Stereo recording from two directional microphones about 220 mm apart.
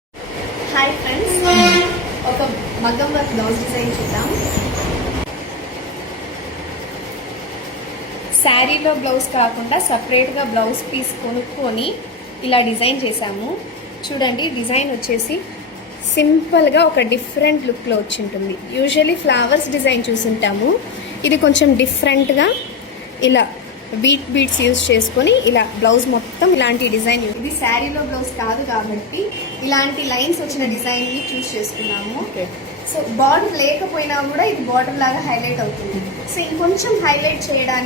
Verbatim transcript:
Hi friends, ఒక మగ్గం work blouse design చూద్దాం. శారీలో బ్లౌజ్ కాకుండా సపరేట్గా బ్లౌజ్ పీస్ కొనుక్కొని ఇలా డిజైన్ చేసాము. చూడండి, డిజైన్ వచ్చేసి సింపుల్గా ఒక డిఫరెంట్ లుక్లో వచ్చి ఉంటుంది. యూజువల్లీ ఫ్లవర్స్ డిజైన్ చూసుంటాము, ఇది కొంచెం డిఫరెంట్గా ఇలా బీట్ బీట్స్ యూజ్ చేసుకొని ఇలా బ్లౌజ్ మొత్తం ఇలాంటి డిజైన్. ఇది శారీలో బ్లౌజ్ కాదు కాబట్టి ఇలాంటి లైన్స్ వచ్చిన డిజైన్ని చూస్ చేసుకున్నాము. సో బార్డర్ లేకపోయినా కూడా ఇది బార్డర్ లాగా హైలైట్ అవుతుంది. సో ఇంకొంచెం హైలైట్ చేయడానికి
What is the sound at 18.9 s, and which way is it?
A woman's voice, 55° left (ahead or behind).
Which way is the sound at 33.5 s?
15° left (ahead or behind).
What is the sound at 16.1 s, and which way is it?
A woman's voice, 50° left (ahead or behind).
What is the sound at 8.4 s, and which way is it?
A woman's voice, 25° left (ahead or behind).